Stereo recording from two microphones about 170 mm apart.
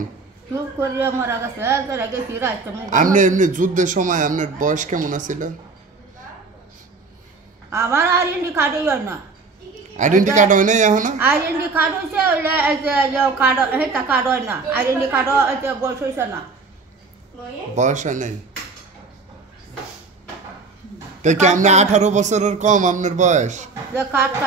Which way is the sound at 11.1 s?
10° right (ahead or behind).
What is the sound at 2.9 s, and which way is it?
A man's voice, 50° right (ahead or behind).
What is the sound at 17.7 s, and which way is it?
Speech, 45° right (ahead or behind).